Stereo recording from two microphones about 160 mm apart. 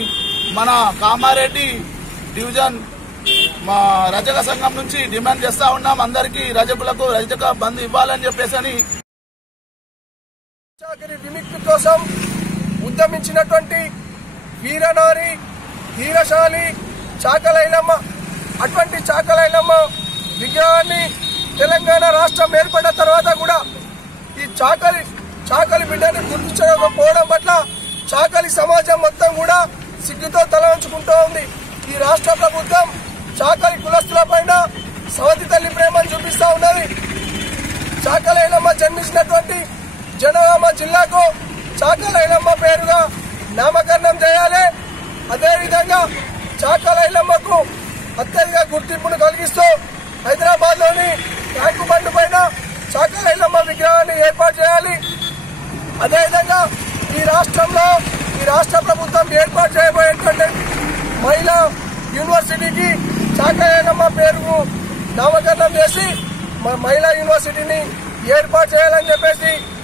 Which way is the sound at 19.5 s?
5° right (ahead or behind).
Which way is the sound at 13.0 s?
Centre (ahead or behind).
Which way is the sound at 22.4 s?
15° right (ahead or behind).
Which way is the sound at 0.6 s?
Centre (ahead or behind).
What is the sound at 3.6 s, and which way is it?
Speech, centre (ahead or behind).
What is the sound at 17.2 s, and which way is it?
Speech, centre (ahead or behind).